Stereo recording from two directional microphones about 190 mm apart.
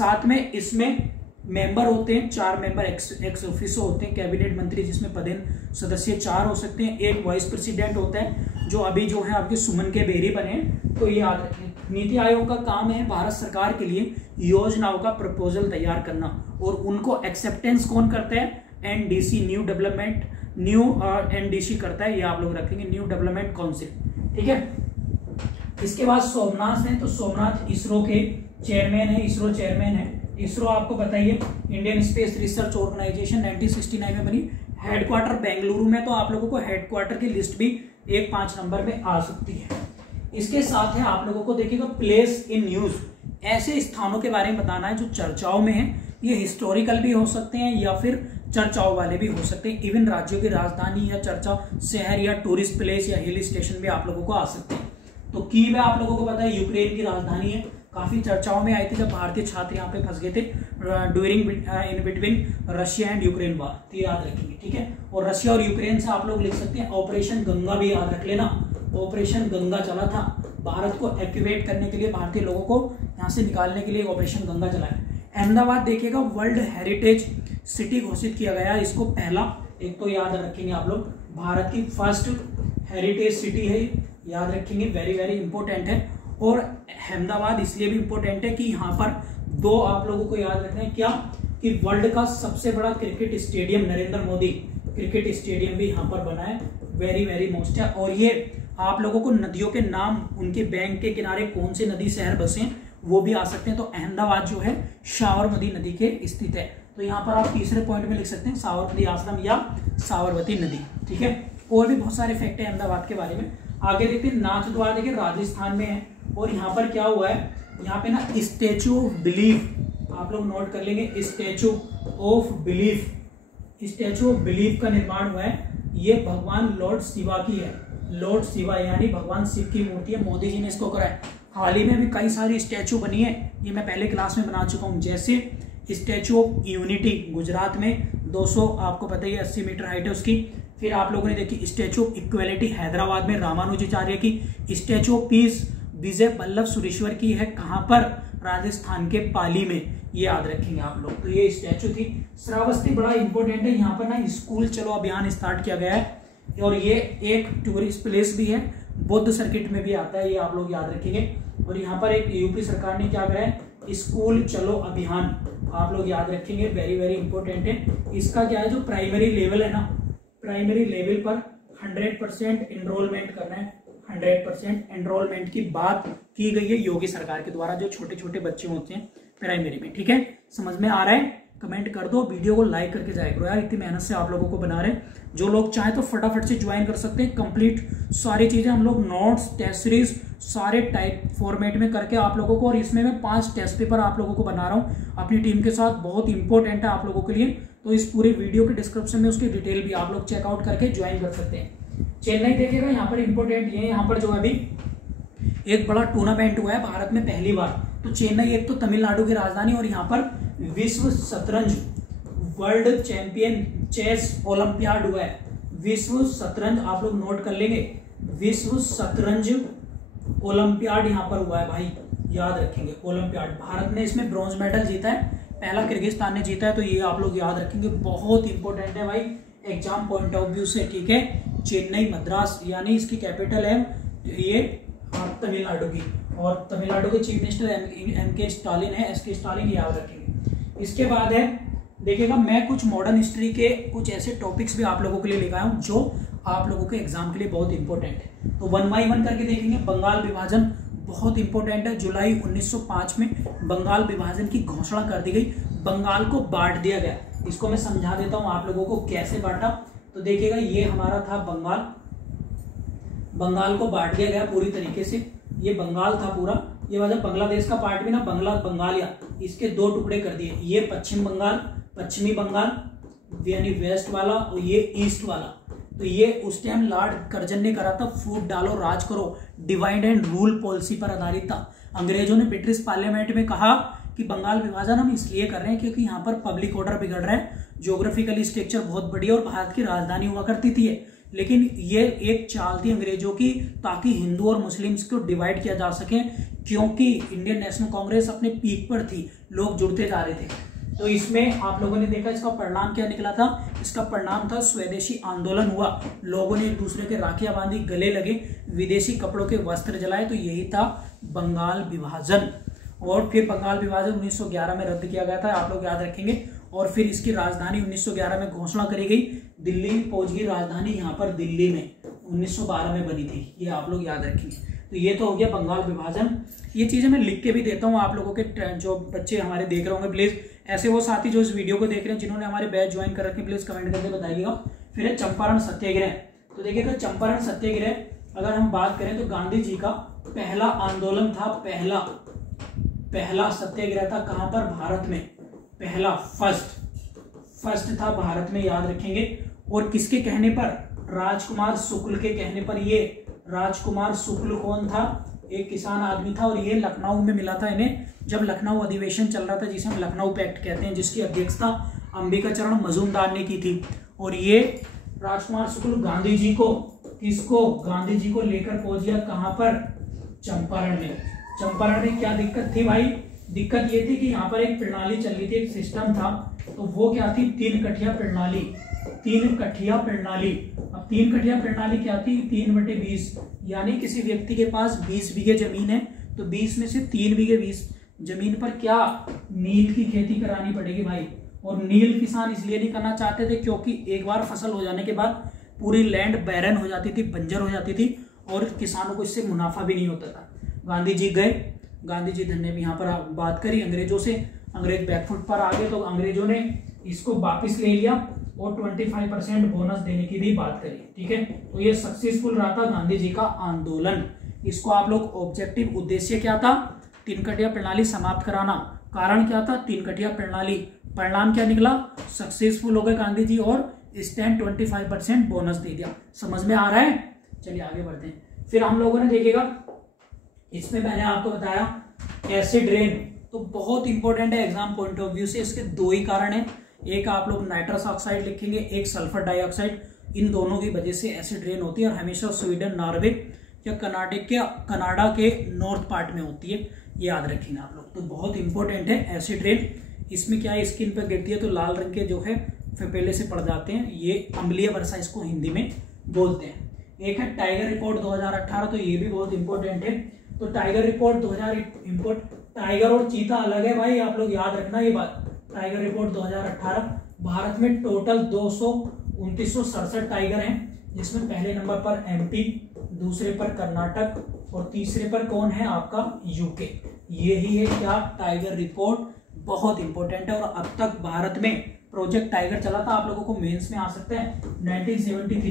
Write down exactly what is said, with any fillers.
साथ में इसमें मेंबर होते हैं, चार मेंबर एक्स एक्स ऑफिसो होते हैं, कैबिनेट मंत्री जिसमें पदेन सदस्य चार हो सकते हैं, एक वाइस प्रेसिडेंट होता है जो अभी जो है आपके सुमन के बेरी बने हैं। तो ये याद रखें। नीति आयोग का काम है भारत सरकार के लिए योजनाओं का प्रपोजल तैयार करना और उनको एक्सेप्टेंस कौन करता है? NDC, new development new NDC करता है, ये आप लोग रखेंगे, न्यू डेवलपमेंट काउंसिल, ठीक है। इसके बाद सोमनाथ है, तो सोमनाथ इसरो के चेयरमैन है, इसरो चेयरमैन है। इसरो आपको बताइए Indian space research organisation nineteen sixty nine में बनी, हेडक्वार्टर बेंगलुरु में, तो आप लोगों को हेडक्वार्टर की लिस्ट भी एक पांच नंबर में आ सकती है। इसके साथ है आप लोगों को देखिएगा प्लेस इन न्यूज, ऐसे स्थानों के बारे में बताना है जो चर्चाओं में है। ये हिस्टोरिकल भी हो सकते हैं या फिर चर्चाओं वाले भी हो सकते हैं। इवन राज्यों की राजधानी या चर्चा शहर या टूरिस्ट प्लेस या हिल स्टेशन भी आप लोगों को आ सकते हैं। तो कीव है, आप लोगों को पता है यूक्रेन की राजधानी है, काफी चर्चाओं में आई थी जब भारतीय छात्र यहाँ पे फंस गए थे during in between Russia and Ukraine वार, तो याद रखेंगे, ठीक है। और रशिया और यूक्रेन से आप लोग लिख सकते हैं ऑपरेशन गंगा भी याद रख लेना, ऑपरेशन गंगा चला था, भारत को एक्टिवेट करने के लिए, भारतीय लोगों को यहाँ से निकालने के लिए ऑपरेशन गंगा चलाया। अहमदाबाद देखिएगा वर्ल्ड हेरिटेज सिटी घोषित किया गया, इसको पहला, एक तो याद रखेंगे आप लोग, भारत की फर्स्ट हेरिटेज सिटी है, याद रखेंगे, वेरी वेरी इंपॉर्टेंट है। और अहमदाबाद इसलिए भी इंपॉर्टेंट है कि यहाँ पर दो आप लोगों को याद रखना है क्या, कि वर्ल्ड का सबसे बड़ा cricket stadium Narendra Modi cricket stadium भी यहाँ पर बना है, वेरी वेरी मोस्ट है। और ये आप लोगों को नदियों के नाम, उनके बैंक के किनारे कौन से नदी शहर बसे वो भी आ सकते हैं। तो अहमदाबाद जो है साबरमती नदी के स्थित है, तो यहाँ पर आप तीसरे पॉइंट में लिख सकते हैं साबरमती आश्रम या साबरमती नदी, ठीक है। और भी बहुत सारे फैक्ट है अहमदाबाद के बारे में। आगे देखते हैं नाथद्वारा, देखिए राजस्थान में है, और यहाँ पर क्या हुआ है, यहाँ पे ना स्टैचू ऑफ बिलीफ आप लोग नोट कर लेंगे, statue of belief, statue of belief का निर्माण हुआ है, ये भगवान लॉर्ड शिवा की है, लॉर्ड शिवा यानी भगवान शिव की मूर्ति है, मोदी जी ने इसको करा है। हाल ही में भी कई सारी स्टैचू बनी है, ये मैं पहले क्लास में बना चुका हूँ, जैसे स्टैचू ऑफ यूनिटी गुजरात में दो सौ आपको पता ही अस्सी मीटर हाइट है उसकी। फिर आप लोगों ने देखी स्टैचू ऑफ इक्वेलिटी हैदराबाद में रामानुजाचार्य की। Statue of peace Vijay Vallabh Sureshwar की है, कहां पर, राजस्थान के पाली में, ये याद रखेंगे आप लोग। तो ये स्टैचू थी। श्रावस्ती बड़ा इंपॉर्टेंट है, यहाँ पर ना स्कूल चलो अभियान स्टार्ट किया गया है, और ये एक टूरिस्ट प्लेस भी है, बौद्ध सर्किट में भी आता है, ये आप लोग याद रखेंगे। और यहाँ पर एक यूपी सरकार ने क्या करा है, स्कूल चलो अभियान, आप लोग याद रखेंगे, वेरी वेरी इंपॉर्टेंट है। इसका क्या है, जो प्राइमरी लेवल है ना, प्राइमरी लेवल पर हंड्रेड परसेंट एनरोलमेंट करना है, हंड्रेड परसेंट एनरोलमेंट की बात की गई है योगी सरकार के द्वारा, जो छोटे छोटे बच्चे होते हैं प्राइमरी में, ठीक है। समझ में आ रहा है? कमेंट कर दो, वीडियो को लाइक करके जाया करो यार, इतनी मेहनत से आप लोगों को बना रहे हैं। जो लोग चाहें तो फटाफट से ज्वाइन कर सकते हैं, कंप्लीट सारी चीजें हम लोग नोट्स, टेस्ट सीरीज सारे टाइप फॉर्मेट में करके आप लोगों को, और इसमें मैं पांच टेस्ट पेपर आप लोगों को बना रहा हूँ अपनी टीम के साथ, बहुत इंपॉर्टेंट है आप लोगों के लिए। तो इस पूरी वीडियो के डिस्क्रिप्शन में उसकी डिटेल भी आप लोग चेकआउट करके ज्वाइन कर सकते हैं। चेन्नई देखिएगा, यहाँ पर इंपॉर्टेंट ये, यहाँ पर जो अभी एक बड़ा टूर्नामेंट हुआ है भारत में पहली बार, तो चेन्नई एक तो तमिलनाडु की राजधानी, और यहाँ पर विश्व शतरंज वर्ल्ड चैंपियन चेस ओलंपियाड हुआ है, विश्व शतरंज आप लोग नोट कर लेंगे, विश्व शतरंज ओलंपियाड यहाँ पर हुआ है भाई, याद रखेंगे ओलंपियाड। भारत ने इसमें ब्रॉन्ज मेडल जीता है, पहला किर्गिस्तान ने जीता है, तो ये आप लोग याद रखेंगे, बहुत इंपॉर्टेंट है भाई एग्जाम पॉइंट ऑफ व्यू से, ठीक है। चेन्नई मद्रास यानी इसकी कैपिटल है ये तमिलनाडु की, और तमिलनाडु के चीफ मिनिस्टर एम के स्टालिन है, एस के स्टालिन, याद रखेंगे। इसके बाद है देखिएगा, मैं कुछ मॉडर्न हिस्ट्री के कुछ ऐसे टॉपिक्स भी आप लोगों के लिए लेकर आया हूँ जो आप लोगों के एग्जाम के लिए बहुत इंपॉर्टेंट है, तो वन बाई वन करके देखेंगे। बंगाल विभाजन बहुत इंपॉर्टेंट है, जुलाई उन्नीस सौ पाँच में बंगाल विभाजन की घोषणा कर दी गई, बंगाल को बांट दिया गया। इसको मैं समझा देता हूँ आप लोगों को कैसे बांटा। तो देखिएगा, ये हमारा था बंगाल, बंगाल को बांट दिया गया पूरी तरीके से। ये बंगाल था पूरा, ये मतलब बांग्लादेश का पार्ट भी ना, बंगला बंगालिया, इसके दो टुकड़े कर दिए। ये पश्चिम बंगाल, पश्चिमी बंगाल यानी वेस्ट वाला, और ये ईस्ट वाला। तो ये उस टाइम लॉर्ड कर्जन ने करा था, फूट डालो राज करो, डिवाइड एंड रूल पॉलिसी पर आधारित था। अंग्रेजों ने ब्रिटिश पार्लियामेंट में कहा कि बंगाल विभाजन हम इसलिए कर रहे हैं क्योंकि यहाँ पर पब्लिक ऑर्डर बिगड़ रहा है, ज्योग्राफिकली स्ट्रक्चर बहुत बढ़िया और भारत की राजधानी हुआ करती थी। लेकिन ये एक चाल थी अंग्रेजों की ताकि हिंदू और मुस्लिम्स को डिवाइड किया जा सके, क्योंकि इंडियन नेशनल कांग्रेस अपने पीक पर थी, लोग जुड़ते जा रहे थे। तो इसमें आप लोगों ने देखा इसका परिणाम क्या निकला था। इसका परिणाम था स्वदेशी आंदोलन हुआ, लोगों ने एक दूसरे के राखियां बांधी, गले लगे, विदेशी कपड़ों के वस्त्र जलाए। तो यही था बंगाल विभाजन। और फिर बंगाल विभाजन उन्नीस सौ ग्यारह में रद्द किया गया था, आप लोग याद रखेंगे। और फिर इसकी राजधानी उन्नीस सौ ग्यारह में घोषणा करी गई, दिल्ली पहुंच गई राजधानी, यहाँ पर दिल्ली में उन्नीस सौ बारह में बनी थी, ये आप लोग याद रखेंगे। तो ये तो हो गया बंगाल विभाजन। ये चीजें मैं लिख के भी देता हूँ आप लोगों के, जो बच्चे हमारे देख रहे होंगे प्लीज, ऐसे वो साथी जो इस वीडियो को देख रहे हैं जिन्होंने हमारे बैच ज्वाइन कर रखे, प्लीज कमेंट करके बताइएगा। फिर है चंपारण सत्याग्रह। तो देखिएगा चंपारण सत्याग्रह अगर हम बात करें तो गांधी जी का पहला आंदोलन था, पहला पहला सत्याग्रह था। कहां पर? भारत में। पहला फर्स्ट फर्स्ट था भारत में, याद रखेंगे। और किसके कहने पर? राजकुमार शुक्ल के कहने पर। ये राजकुमार शुक्ल कौन था? एक किसान आदमी था, और ये लखनऊ में मिला था इन्हें, जब लखनऊ अधिवेशन चल रहा था जिसे हम लखनऊ पैक्ट कहते हैं, जिसकी अध्यक्षता अंबिकाचरण मजूमदार ने की थी। और ये राजकुमार शुक्ल गांधी जी को किसको गांधी जी को लेकर पहुंच गया, कहां पर? चंपारण में। चंपारण में क्या दिक्कत थी भाई? दिक्कत ये थी कि यहाँ पर एक प्रणाली चल रही थी, एक सिस्टम था, तो वो क्या थी? तीन कठिया प्रणाली। तीन कठिया प्रणाली। अब तीन कठिया प्रणाली क्या थी? तीन बटे बीस, यानी किसी व्यक्ति के पास बीस बीघे जमीन है तो बीस में से तीन बीघे बीस जमीन पर क्या? नील की खेती करानी पड़ेगी भाई। और नील किसान इसलिए नहीं करना चाहते थे क्योंकि एक बार फसल हो जाने के बाद पूरी लैंड बैरन हो जाती थी, बंजर हो जाती थी, और किसानों को इससे मुनाफा भी नहीं होता था। गांधी जी गए, गांधी जी ने भी यहाँ पर बात करी अंग्रेजों से, अंग्रेज बैकफुट पर आ गए, तो अंग्रेजों ने इसको वापस ले लिया और पच्चीस परसेंट बोनस देने की भी बात करी। ठीक है, तो ये सक्सेसफुल रहा था गांधी जी का आंदोलन। इसको आप लोग ऑब्जेक्टिव उद्देश्य क्या था? तीन कटिया प्रणाली समाप्त कराना। कारण क्या था? तीन कटिया प्रणाली। परिणाम क्या निकला? सक्सेसफुल हो गए गांधी जी और इस टाइम पच्चीस परसेंट बोनस दे दिया। समझ में आ रहा है? चलिए आगे बढ़ते हैं। फिर हम लोगों ने देखेगा, इसमें मैंने आपको बताया एसिड रेन, तो बहुत इंपॉर्टेंट है एग्जाम पॉइंट ऑफ व्यू से। इसके दो ही कारण है, एक आप लोग नाइट्रस ऑक्साइड लिखेंगे, एक सल्फर डाइऑक्साइड। इन दोनों की वजह से एसिड रेन होती है और हमेशा स्वीडन, नॉर्वे या कनाडा के कनाडा के नॉर्थ पार्ट में होती है, याद रखेंगे आप लोग। तो बहुत इंपॉर्टेंट है एसिड रेन। इसमें क्या है? स्किन पर गिरती है तो लाल रंग के जो है फेफेले से पड़ जाते हैं, ये अम्लीय वर्षा इसको हिंदी में बोलते हैं। एक है टाइगर रिपोर्ट दो हज़ार अठारह, तो ये भी बहुत इंपॉर्टेंट है। तो टाइगर रिपोर्ट दो हज़ार इंपोर्ट, टाइगर और चीता अलग है भाई, आप लोग याद रखना ये बात। टाइगर रिपोर्ट दो हज़ार अठारह, भारत में टोटल दो सौ उनतीस सौ सड़सठ टाइगर हैं, जिसमें पहले नंबर पर एमपी, दूसरे पर कर्नाटक और तीसरे पर कौन है? आपका यूके। यही है क्या? Tiger report. बहुत इंपॉर्टेंट है। और अब तक भारत में प्रोजेक्ट टाइगर चला था, आप लोगों को मेंस में आ सकते हैं नाइनटीन सेवेंटी थ्री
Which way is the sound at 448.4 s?
15° right (ahead or behind).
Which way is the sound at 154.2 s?
Centre (ahead or behind).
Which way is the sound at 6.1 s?
10° left (ahead or behind).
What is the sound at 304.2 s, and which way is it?
Speech, 5° right (ahead or behind).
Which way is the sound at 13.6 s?
10° left (ahead or behind).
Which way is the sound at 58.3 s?
10° right (ahead or behind).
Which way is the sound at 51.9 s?
10° right (ahead or behind).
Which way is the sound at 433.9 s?
20° left (ahead or behind).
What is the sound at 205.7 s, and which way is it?
Speech, 5° right (ahead or behind).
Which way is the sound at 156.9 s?
20° right (ahead or behind).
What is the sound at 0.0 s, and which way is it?
Speech, 15° left (ahead or behind).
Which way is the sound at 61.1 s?
10° right (ahead or behind).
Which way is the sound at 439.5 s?
10° right (ahead or behind).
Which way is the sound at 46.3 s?
10° right (ahead or behind).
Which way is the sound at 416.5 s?
Centre (ahead or behind).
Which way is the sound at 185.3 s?
10° left (ahead or behind).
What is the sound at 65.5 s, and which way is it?
A man's voice, 15° right (ahead or behind).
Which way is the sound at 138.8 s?
10° left (ahead or behind).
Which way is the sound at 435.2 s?
Centre (ahead or behind).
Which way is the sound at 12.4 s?
25° left (ahead or behind).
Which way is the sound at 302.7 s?
10° left (ahead or behind).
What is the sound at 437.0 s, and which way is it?
Speech, 15° right (ahead or behind).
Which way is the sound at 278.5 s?
Centre (ahead or behind).